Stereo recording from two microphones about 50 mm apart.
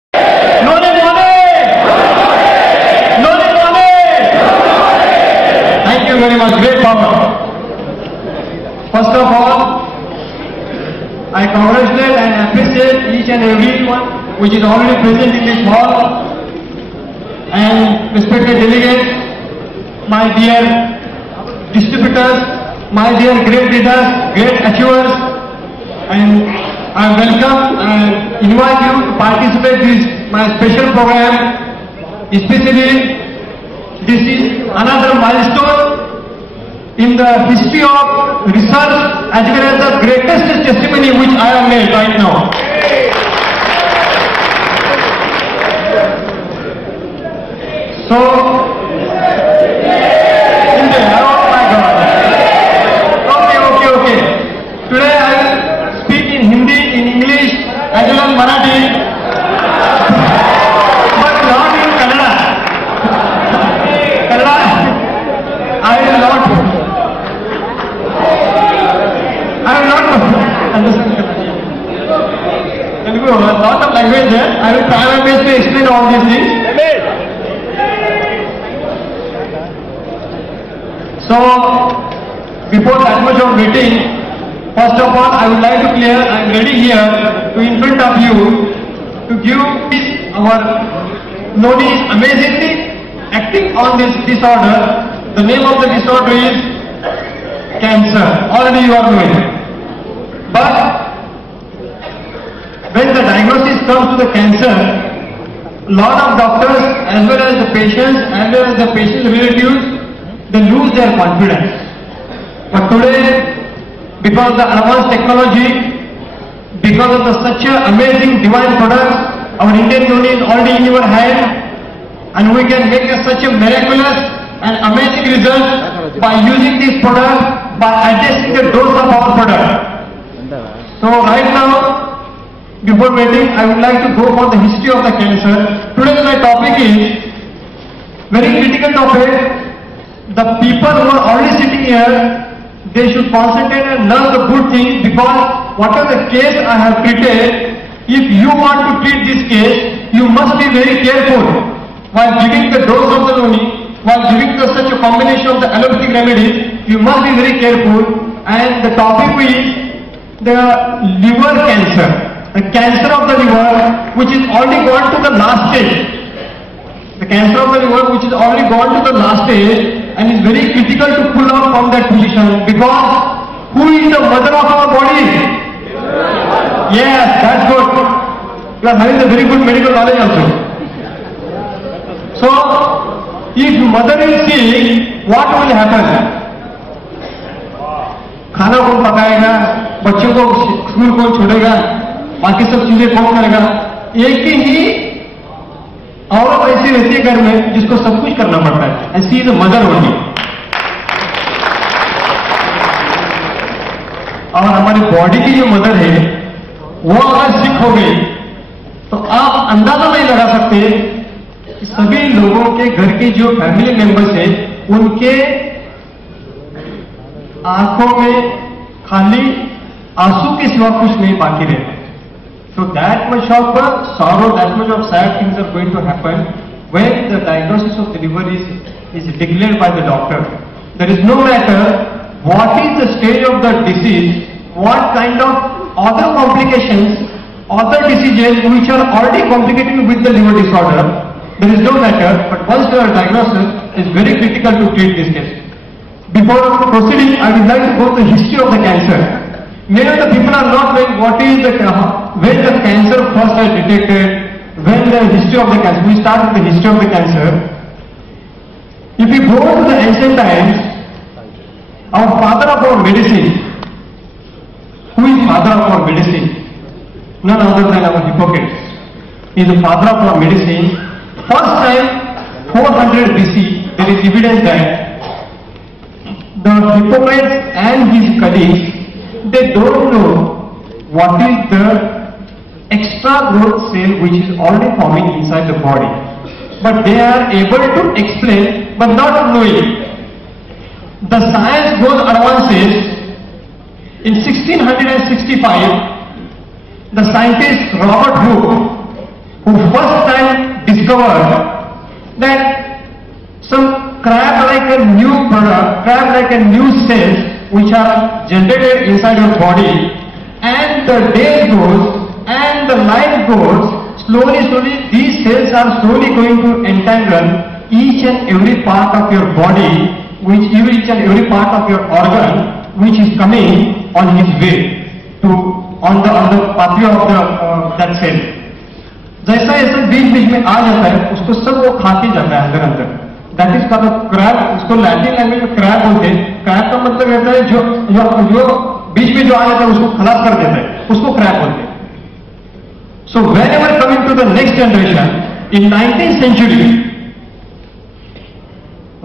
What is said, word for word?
No need money! No need money! Thank you very much. Great power. First of all, I congratulate and appreciate each and every one which is already present in this hall, and respected delegates, my dear distributors, my dear great leaders, great achievers, and I welcome and invite you to participate in this my special program. Especially, this is another milestone in the history of research as well as the greatest testimony which I have made right now. So, India, oh my God. Okay, okay, okay. Today I will speak in Hindi, in English, as well as Marathi, but not in Kannada. Kannada, I will not. I will not understand Kannada. Telugu, a lot of language there. I will try my best to explain all these things. So, before that much of waiting, first of all, I would like to clear, I am ready here to in front of you to give this, our Noni is amazingly acting on this disorder. The name of the disorder is cancer. Already you are knowing. But, when the diagnosis comes to the cancer, lot of doctors as well as the patients as well as the patient's relatives, they lose their confidence. But today, because of the advanced technology, because of the such a amazing divine products, our Indian Noni is already in your hand, and we can make a, such a miraculous and amazing result by using this product, by adjusting the dose of our product. So right now, before waiting, I would like to go for the history of the cancer. Today my topic is very critical topic. The people who are already sitting here, they should concentrate and learn the good things, because whatever the case I have treated, if you want to treat this case, you must be very careful while giving the dose of the Noni, while giving the such a combination of the allopathic remedies. You must be very careful. And the topic is the liver cancer, the cancer of the liver, which is already gone to the last stage. The cancer of the liver which is already gone to the last stage and is very critical to pull out from that position, because who is the mother of our body? Yes, that's good. You are having a very good medical knowledge also. So, if mother is sick, what will happen? खाना कौन पकाएगा, बच्चों को school कौन छोड़ेगा, बाकी सब चीजें कौन करेगा। एक ही औरत ऐसी रहती है घर में जिसको सब कुछ करना पड़ता है, ऐसी तो मदर होगी। और हमारी बॉडी की जो मदर है वो अगर सिक हो गई तो आप अंदाजा नहीं लगा सकते कि सभी लोगों के घर के जो फैमिली मेंबर्स है उनके आंखों में खाली आंसू के सिवा कुछ नहीं बाकी रहते। So that much of sorrow, that much of sad things are going to happen when the diagnosis of the liver is, is declared by the doctor. There is no matter what is the stage of the disease, what kind of other complications, other diseases which are already complicated with the liver disorder, there is no matter, but once you are diagnosed, it is very critical to treat this case. Before proceeding, I would like to go to the history of the cancer. Many of the people are not knowing what is the, uh, when the cancer first was detected, when the history of the cancer. We start with the history of the cancer. If we go to the ancient times, our father of our medicine, who is father of our medicine? None other than our Hippocrates. He is the father of our medicine. First time, four hundred B C, there is evidence that the Hippocrates and his colleagues, they don't know what is the extra growth cell which is already forming inside the body. But they are able to explain, but not knowing. The science goes advances. In sixteen sixty-five, the scientist Robert Hooke, who first time discovered that some crab-like a new product, crab-like a new cells which are generated inside your body, and the day goes and the life goes, slowly, slowly these cells are slowly going to entangle each and every part of your body, which each and every part of your organ which is coming on his way to on the on the pathway of the uh, that cell. जैसा ऐसा बीच बीच में आ जाता है उसको सब वो खा के जाता है अंदर अंदर. That is called crab. उसको लैटिन लैंग्वेज में क्रैब बोलते हैं. क्रैब का मतलब रहता है जो जो जो बीच में जो आ जाता है उसको खलास कर देता है, उसको क्रैब बोलते हैं. So when ever coming to the next generation in nineteenth century,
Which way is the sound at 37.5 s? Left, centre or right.
Right.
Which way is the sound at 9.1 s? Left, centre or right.
Centre.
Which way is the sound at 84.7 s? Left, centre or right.
Centre.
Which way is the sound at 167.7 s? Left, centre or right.
Centre.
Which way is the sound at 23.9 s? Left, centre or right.
Centre.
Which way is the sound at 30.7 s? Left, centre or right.
Centre.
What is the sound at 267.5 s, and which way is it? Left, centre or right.
A man's voice, centre.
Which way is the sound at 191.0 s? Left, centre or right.
Centre.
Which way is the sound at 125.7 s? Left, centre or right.
Right.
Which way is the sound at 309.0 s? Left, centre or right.
Right.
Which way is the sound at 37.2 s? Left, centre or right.
Centre.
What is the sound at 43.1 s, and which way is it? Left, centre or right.
Speech, centre.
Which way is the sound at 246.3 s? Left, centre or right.
Centre.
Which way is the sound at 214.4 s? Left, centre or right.
Centre.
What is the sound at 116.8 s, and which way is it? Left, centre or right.
A man's voice, centre.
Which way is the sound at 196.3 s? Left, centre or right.
Centre.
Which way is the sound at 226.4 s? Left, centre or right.
Centre.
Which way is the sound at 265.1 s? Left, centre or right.
Centre.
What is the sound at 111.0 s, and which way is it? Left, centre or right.
A man's voice, centre.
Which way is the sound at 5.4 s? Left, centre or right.
Centre.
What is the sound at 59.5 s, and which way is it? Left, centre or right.
Music, centre.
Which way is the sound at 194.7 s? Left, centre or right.
Centre.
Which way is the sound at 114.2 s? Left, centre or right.
Centre.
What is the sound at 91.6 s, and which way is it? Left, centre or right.
A man's voice, centre.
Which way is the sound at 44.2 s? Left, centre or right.
Centre.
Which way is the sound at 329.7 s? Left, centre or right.
Centre.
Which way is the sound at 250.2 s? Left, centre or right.
Centre.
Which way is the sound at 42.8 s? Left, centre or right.
Centre.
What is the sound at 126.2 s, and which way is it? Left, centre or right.
A man's voice, centre.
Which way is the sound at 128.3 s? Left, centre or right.
Right.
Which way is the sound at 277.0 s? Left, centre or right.
Centre.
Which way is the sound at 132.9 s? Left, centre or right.
Centre.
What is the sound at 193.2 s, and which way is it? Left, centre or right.
A man's voice, centre.